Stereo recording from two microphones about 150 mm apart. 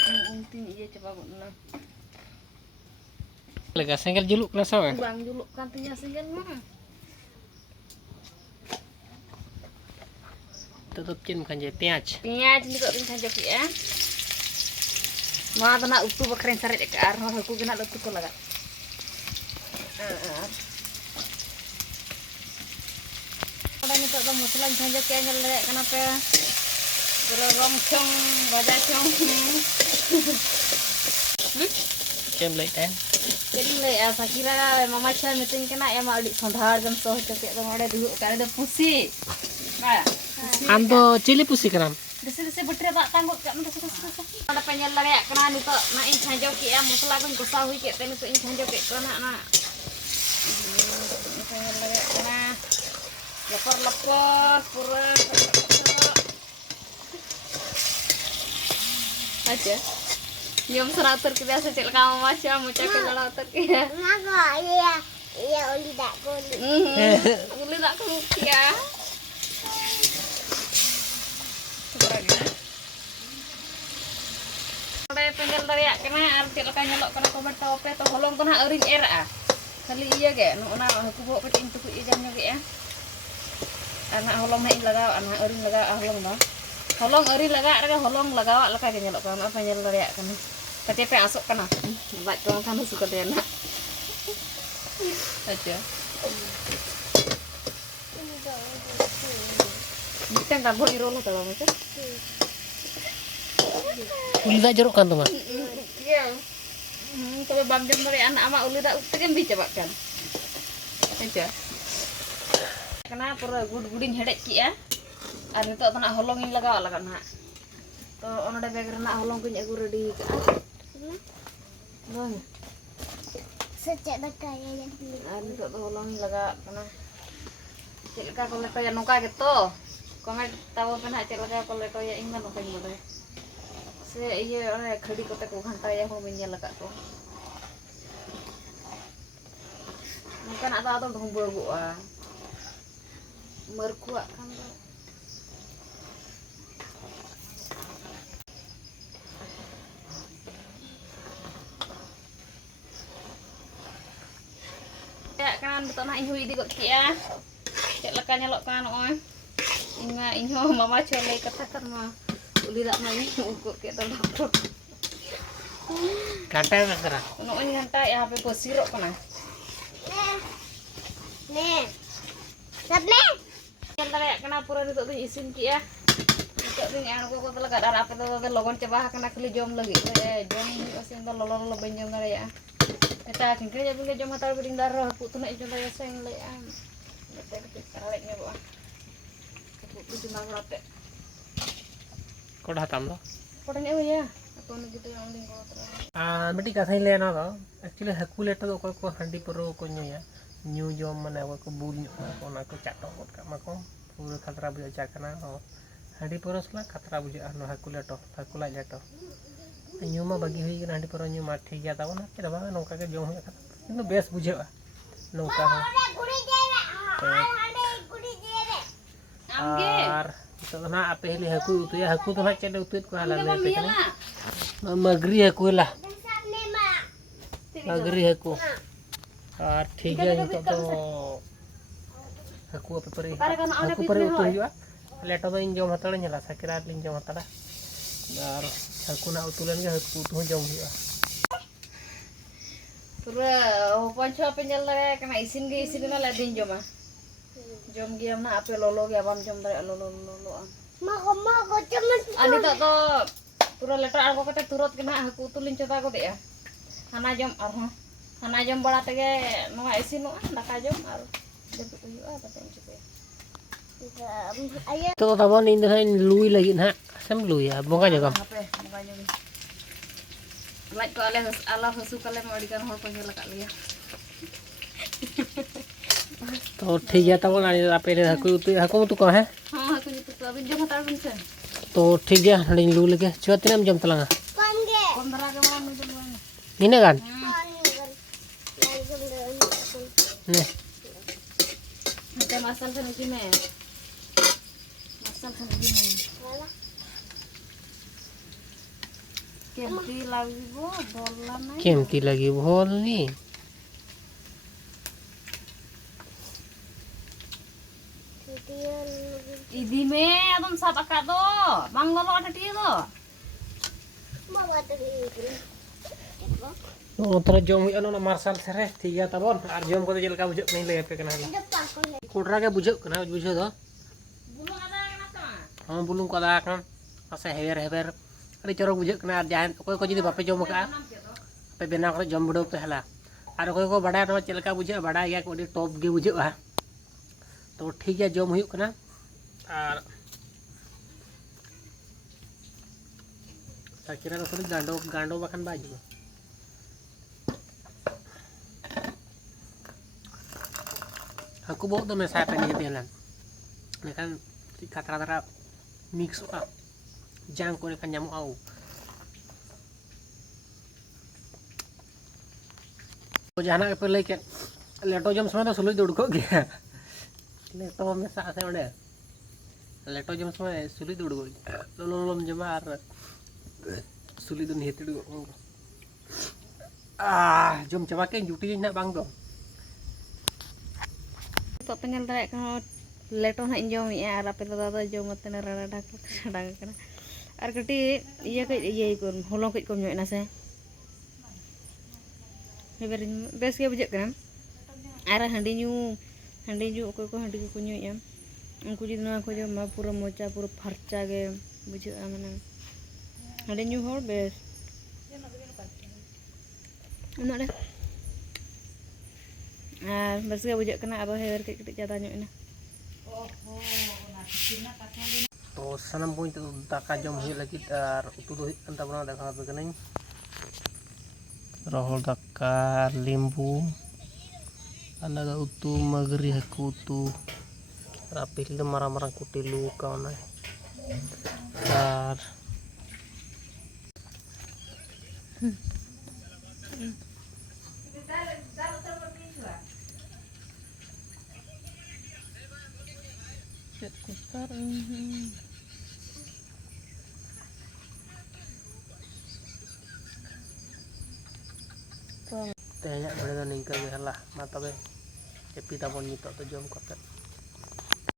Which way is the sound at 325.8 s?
5° right (ahead or behind).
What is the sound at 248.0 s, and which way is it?
Speech, 60° right (ahead or behind).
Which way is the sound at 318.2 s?
30° right (ahead or behind).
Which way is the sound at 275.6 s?
5° left (ahead or behind).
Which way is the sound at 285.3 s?
15° left (ahead or behind).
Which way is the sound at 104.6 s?
40° left (ahead or behind).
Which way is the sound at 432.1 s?
Centre (ahead or behind).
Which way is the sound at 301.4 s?
5° left (ahead or behind).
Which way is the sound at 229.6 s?
65° right (ahead or behind).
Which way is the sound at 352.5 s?
25° right (ahead or behind).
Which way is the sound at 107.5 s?
55° right (ahead or behind).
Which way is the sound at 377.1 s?
10° right (ahead or behind).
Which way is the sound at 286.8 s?
Centre (ahead or behind).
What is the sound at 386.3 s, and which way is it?
Speech, 5° left (ahead or behind).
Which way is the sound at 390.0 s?
5° left (ahead or behind).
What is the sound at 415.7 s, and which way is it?
Speech, 20° right (ahead or behind).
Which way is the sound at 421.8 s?
5° right (ahead or behind).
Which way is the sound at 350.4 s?
25° right (ahead or behind).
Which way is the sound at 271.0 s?
Centre (ahead or behind).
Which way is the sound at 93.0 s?
15° right (ahead or behind).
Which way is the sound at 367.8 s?
15° right (ahead or behind).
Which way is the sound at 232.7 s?
20° right (ahead or behind).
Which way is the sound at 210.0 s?
15° right (ahead or behind).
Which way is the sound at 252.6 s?
40° right (ahead or behind).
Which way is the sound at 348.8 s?
20° right (ahead or behind).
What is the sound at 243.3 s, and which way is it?
Speech, 45° right (ahead or behind).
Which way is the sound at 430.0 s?
15° right (ahead or behind).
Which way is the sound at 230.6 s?
25° right (ahead or behind).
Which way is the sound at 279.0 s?
5° left (ahead or behind).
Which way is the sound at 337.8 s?
5° right (ahead or behind).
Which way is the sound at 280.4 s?
10° right (ahead or behind).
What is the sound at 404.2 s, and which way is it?
Speech, centre (ahead or behind).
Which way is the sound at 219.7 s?
15° right (ahead or behind).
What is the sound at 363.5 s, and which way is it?
Speech, 10° right (ahead or behind).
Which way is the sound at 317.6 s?
65° right (ahead or behind).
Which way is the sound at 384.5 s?
5° right (ahead or behind).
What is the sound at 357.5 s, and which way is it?
Speech, 5° right (ahead or behind).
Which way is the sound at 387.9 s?
10° left (ahead or behind).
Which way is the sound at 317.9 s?
40° right (ahead or behind).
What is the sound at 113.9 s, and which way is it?
A woman's voice, 50° left (ahead or behind).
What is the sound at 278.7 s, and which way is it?
Speech, 15° right (ahead or behind).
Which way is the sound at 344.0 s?
10° right (ahead or behind).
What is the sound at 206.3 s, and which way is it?
Speech, 15° right (ahead or behind).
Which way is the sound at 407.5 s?
Centre (ahead or behind).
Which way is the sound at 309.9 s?
15° left (ahead or behind).